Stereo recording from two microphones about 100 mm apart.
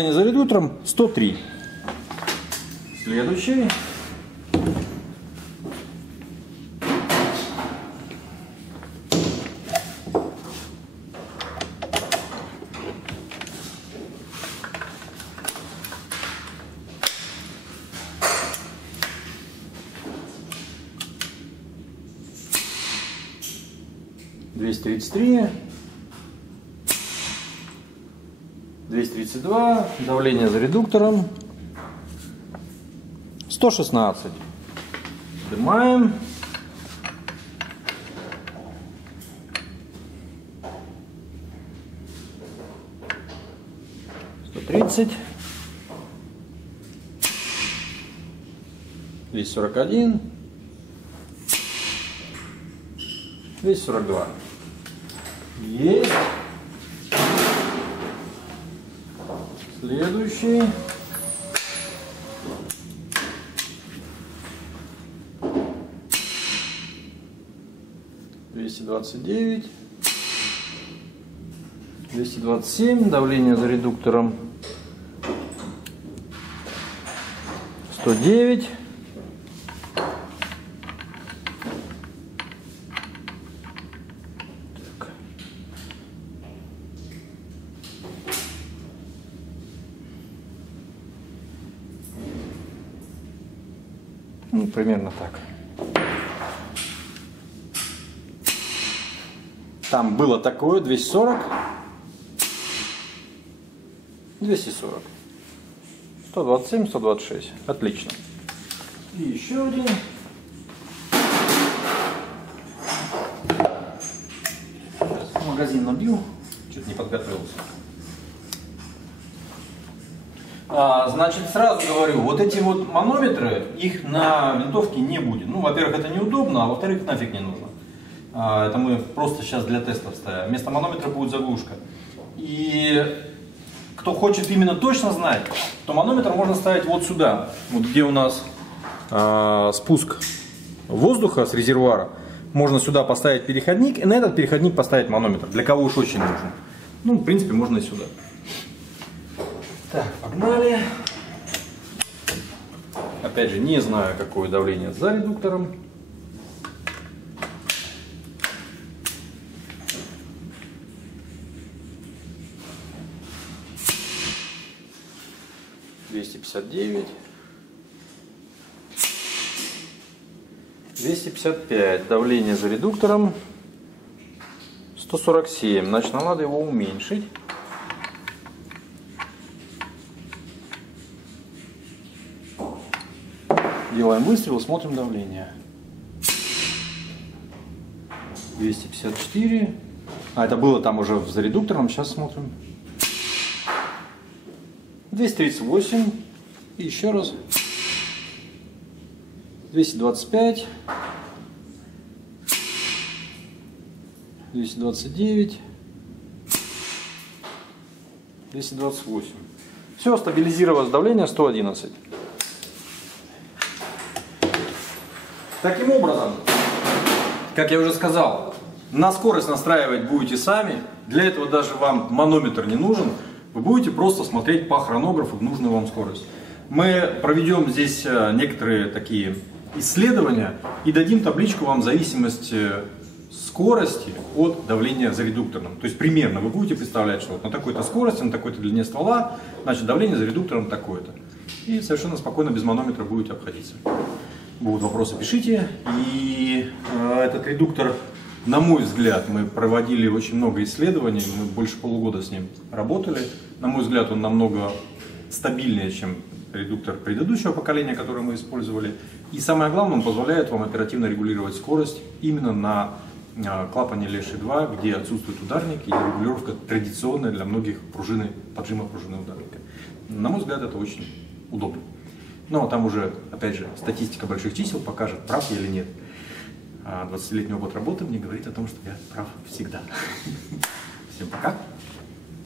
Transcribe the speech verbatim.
За редуктором сто три. Следующий. двести тридцать три. двести тридцать два, давление за редуктором сто шестнадцать. Поднимаем. сто тридцать. двести сорок один. двести сорок два. Есть. Следующий. двести двадцать девять. двести двадцать семь. Давление за редуктором сто девять. Ну, примерно так. Там было такое двести сорок, двести сорок, сто двадцать семь, сто двадцать шесть. Отлично. И еще один. Сейчас магазин набью, что-то не подготовился. А, значит, сразу говорю, вот эти вот манометры, их на винтовке не будет. Ну, во-первых, это неудобно, а во-вторых, нафиг не нужно. А, это мы просто сейчас для тестов ставим. Вместо манометра будет заглушка. И кто хочет именно точно знать, то манометр можно ставить вот сюда, вот где у нас а, спуск воздуха с резервуара. Можно сюда поставить переходник, и на этот переходник поставить манометр, для кого уж очень нужен. Ну, в принципе, можно и сюда. Так, погнали. Опять же, не знаю, какое давление за редуктором. двести пятьдесят девять. двести пятьдесят пять. Давление за редуктором сто сорок семь. Значит, нам надо его уменьшить. Делаем выстрел, смотрим давление. двести пятьдесят четыре. А, это было там уже за редуктором. Сейчас смотрим. двести тридцать восемь. И еще раз. двести двадцать пять. двести двадцать девять. двести двадцать восемь. Все, стабилизировалось давление сто одиннадцать. Таким образом, как я уже сказал, на скорость настраивать будете сами. Для этого даже вам манометр не нужен. Вы будете просто смотреть по хронографу нужную вам скорость. Мы проведем здесь некоторые такие исследования и дадим табличку вам в зависимости скорости от давления за редуктором. То есть примерно вы будете представлять, что вот на такой-то скорости, на такой-то длине ствола, значит давление за редуктором такое-то. И совершенно спокойно без манометра будете обходиться. Будут вопросы, пишите. И э, этот редуктор, на мой взгляд, мы проводили очень много исследований, мы больше полугода с ним работали. На мой взгляд, он намного стабильнее, чем редуктор предыдущего поколения, который мы использовали. И самое главное, он позволяет вам оперативно регулировать скорость именно на э, клапане Леши два, где отсутствует ударник и регулировка традиционная для многих пружины, поджима пружины ударника. На мой взгляд, это очень удобно. Но там уже, опять же, статистика больших чисел покажет, прав я или нет. А двадцатилетний опыт работы мне говорит о том, что я прав всегда. Всем пока.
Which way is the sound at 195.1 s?
50° right (ahead or behind).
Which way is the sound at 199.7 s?
55° right (ahead or behind).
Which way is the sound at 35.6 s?
Centre (ahead or behind).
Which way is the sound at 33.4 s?
55° left (ahead or behind).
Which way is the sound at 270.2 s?
Centre (ahead or behind).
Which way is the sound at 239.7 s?
Centre (ahead or behind).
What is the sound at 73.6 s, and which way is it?
A man's voice, 10° right (ahead or behind).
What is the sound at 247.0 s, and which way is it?
Speech, 15° right (ahead or behind).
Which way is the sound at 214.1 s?
10° left (ahead or behind).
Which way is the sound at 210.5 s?
15° right (ahead or behind).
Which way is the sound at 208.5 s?
55° right (ahead or behind).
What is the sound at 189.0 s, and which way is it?
Speech, 40° right (ahead or behind).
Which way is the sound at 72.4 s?
45° right (ahead or behind).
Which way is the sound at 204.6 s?
60° right (ahead or behind).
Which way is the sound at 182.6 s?
10° right (ahead or behind).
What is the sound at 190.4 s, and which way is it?
Speech, 50° right (ahead or behind).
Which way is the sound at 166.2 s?
40° right (ahead or behind).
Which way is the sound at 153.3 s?
45° right (ahead or behind).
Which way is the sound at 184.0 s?
40° right (ahead or behind).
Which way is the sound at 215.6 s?
35° right (ahead or behind).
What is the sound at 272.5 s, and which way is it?
A man's voice, centre (ahead or behind).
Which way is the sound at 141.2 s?
30° left (ahead or behind).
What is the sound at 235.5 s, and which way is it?
A man's voice, centre (ahead or behind).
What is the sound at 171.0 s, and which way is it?
Speech, 40° right (ahead or behind).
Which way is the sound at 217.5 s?
5° right (ahead or behind).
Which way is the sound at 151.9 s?
20° right (ahead or behind).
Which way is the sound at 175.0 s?
10° right (ahead or behind).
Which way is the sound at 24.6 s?
40° right (ahead or behind).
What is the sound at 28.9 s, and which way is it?
Speech, 40° right (ahead or behind).